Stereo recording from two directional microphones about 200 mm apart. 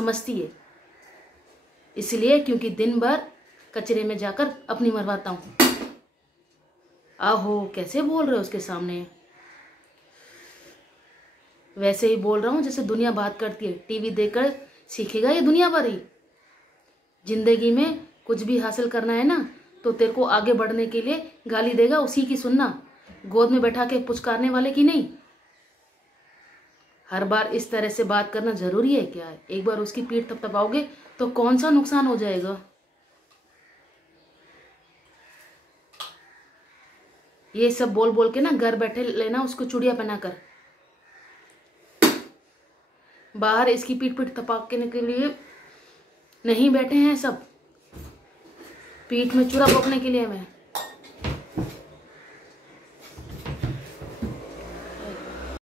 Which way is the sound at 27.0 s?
5° left (ahead or behind).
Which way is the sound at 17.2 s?
5° left (ahead or behind).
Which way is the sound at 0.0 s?
5° left (ahead or behind).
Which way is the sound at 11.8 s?
5° left (ahead or behind).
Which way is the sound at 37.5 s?
5° left (ahead or behind).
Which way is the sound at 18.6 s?
5° left (ahead or behind).